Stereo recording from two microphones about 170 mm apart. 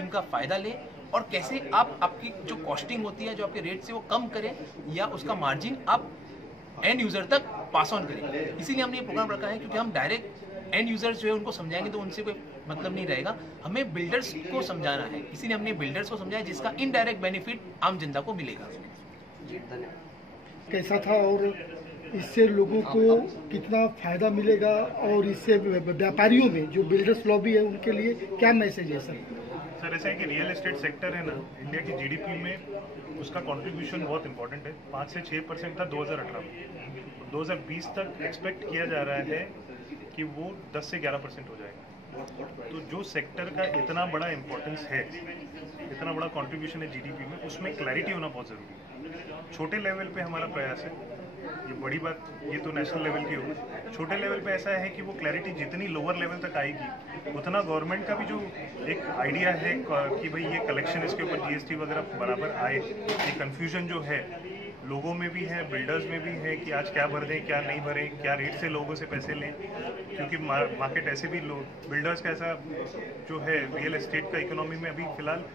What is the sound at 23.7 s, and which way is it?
Speech, 50° left (ahead or behind).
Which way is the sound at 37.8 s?
5° right (ahead or behind).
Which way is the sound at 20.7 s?
60° left (ahead or behind).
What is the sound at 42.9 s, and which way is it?
A man's voice, centre (ahead or behind).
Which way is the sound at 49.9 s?
5° right (ahead or behind).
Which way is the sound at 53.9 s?
Centre (ahead or behind).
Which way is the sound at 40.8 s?
Centre (ahead or behind).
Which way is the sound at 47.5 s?
5° right (ahead or behind).